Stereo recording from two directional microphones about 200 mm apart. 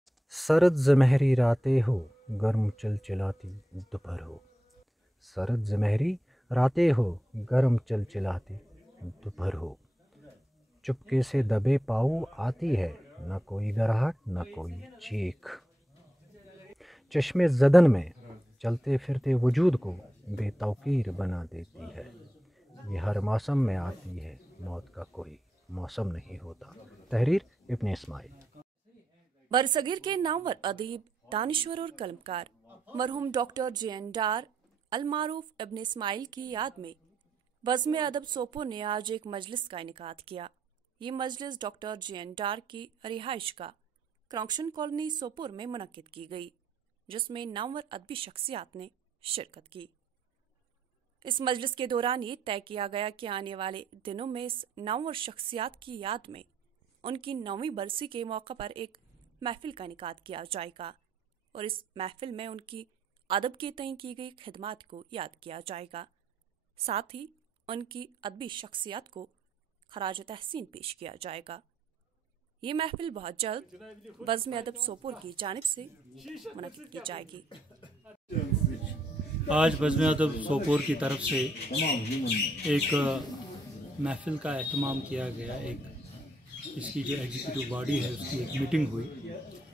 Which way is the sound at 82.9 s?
5° right (ahead or behind).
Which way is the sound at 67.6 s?
25° right (ahead or behind).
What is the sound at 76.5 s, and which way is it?
A woman's voice, 25° right (ahead or behind).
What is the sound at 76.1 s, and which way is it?
Speech, centre (ahead or behind).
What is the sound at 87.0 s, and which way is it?
Speech, 5° right (ahead or behind).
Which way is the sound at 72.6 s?
25° right (ahead or behind).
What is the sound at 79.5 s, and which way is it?
Speech, 5° right (ahead or behind).